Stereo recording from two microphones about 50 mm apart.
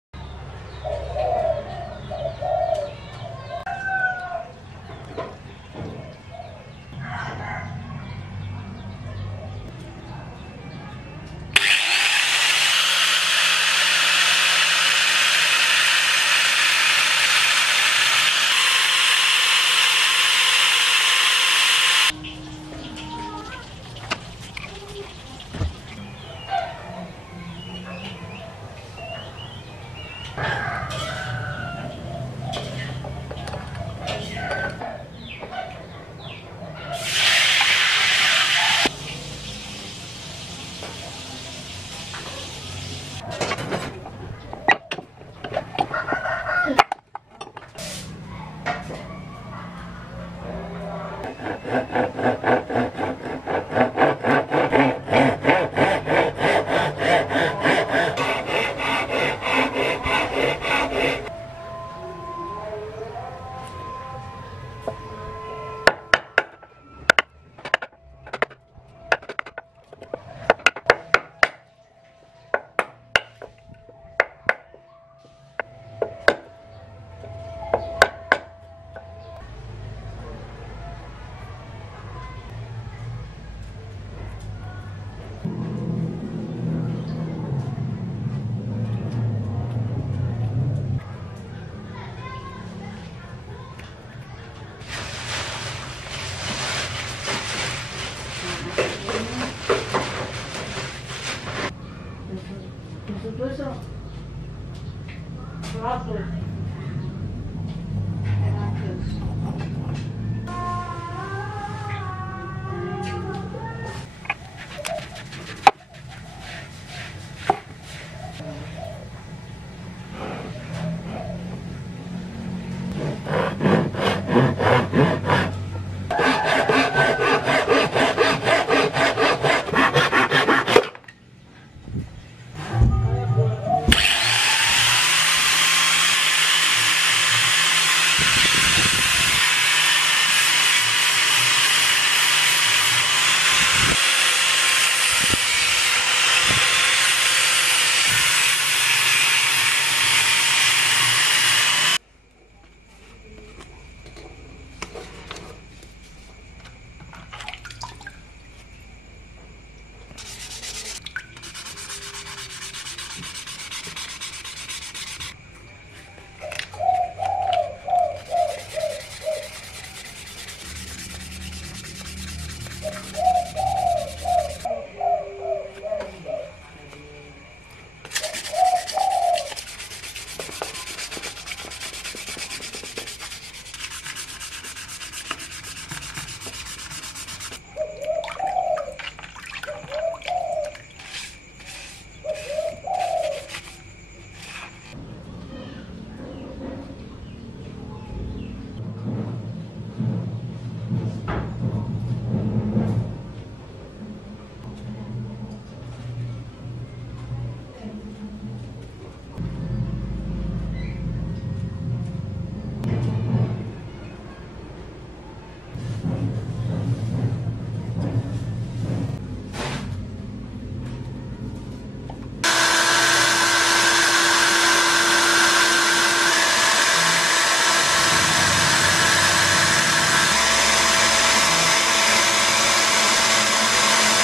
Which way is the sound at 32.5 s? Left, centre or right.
Centre.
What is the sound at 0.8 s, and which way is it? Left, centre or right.
Bird, centre.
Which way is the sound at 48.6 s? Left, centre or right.
Centre.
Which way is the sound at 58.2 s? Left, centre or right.
Centre.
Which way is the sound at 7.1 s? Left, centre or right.
Centre.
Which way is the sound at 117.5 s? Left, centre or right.
Centre.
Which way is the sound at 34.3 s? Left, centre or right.
Left.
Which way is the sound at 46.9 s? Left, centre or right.
Centre.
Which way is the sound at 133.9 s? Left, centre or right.
Centre.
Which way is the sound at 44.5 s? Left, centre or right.
Left.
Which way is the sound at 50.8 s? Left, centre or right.
Left.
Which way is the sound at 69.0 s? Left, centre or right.
Centre.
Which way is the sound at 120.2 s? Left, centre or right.
Centre.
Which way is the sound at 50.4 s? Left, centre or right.
Left.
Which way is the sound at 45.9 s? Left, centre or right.
Left.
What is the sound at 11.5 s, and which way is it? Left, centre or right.
Wood, centre.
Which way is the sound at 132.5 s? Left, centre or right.
Centre.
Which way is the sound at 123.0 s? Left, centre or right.
Centre.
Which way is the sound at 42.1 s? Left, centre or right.
Centre.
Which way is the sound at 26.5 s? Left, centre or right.
Centre.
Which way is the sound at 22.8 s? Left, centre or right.
Centre.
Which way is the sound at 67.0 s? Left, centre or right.
Centre.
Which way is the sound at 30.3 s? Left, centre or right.
Centre.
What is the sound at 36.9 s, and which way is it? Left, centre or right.
Hiss, centre.